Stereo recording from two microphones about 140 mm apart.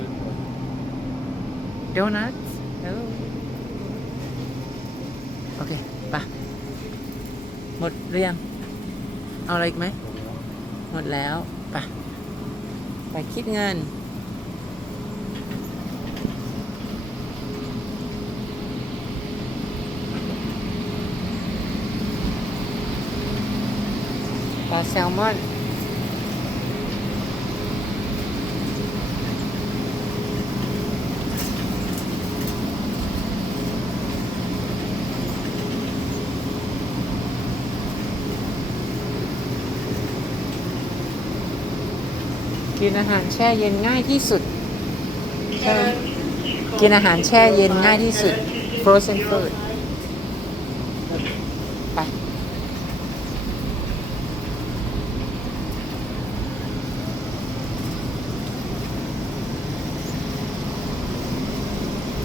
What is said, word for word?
Donuts? Oh.โอเคไปหมดหรือยังเอาอะไรอีกไหมหมดแล้วไปไปคิดเงินปลาแซลมอนกินอาหารแช่เย็นง่ายที่สุดใช่กินอาหารแช่เย็นง่ายที่สุด frozen food ไป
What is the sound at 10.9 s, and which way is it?
Speech, 25° left (ahead or behind).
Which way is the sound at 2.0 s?
10° left (ahead or behind).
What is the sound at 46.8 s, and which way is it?
A woman's voice, 25° left (ahead or behind).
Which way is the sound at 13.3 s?
10° right (ahead or behind).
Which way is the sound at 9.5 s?
20° left (ahead or behind).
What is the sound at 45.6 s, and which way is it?
Speech, 35° left (ahead or behind).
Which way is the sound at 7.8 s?
25° left (ahead or behind).